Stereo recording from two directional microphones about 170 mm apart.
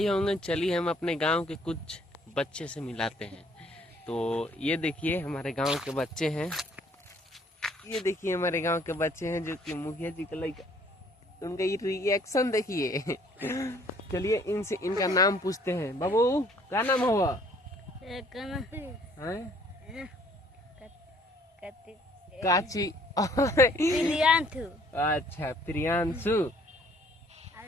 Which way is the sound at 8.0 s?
15° left (ahead or behind).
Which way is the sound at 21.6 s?
5° right (ahead or behind).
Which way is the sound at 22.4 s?
20° left (ahead or behind).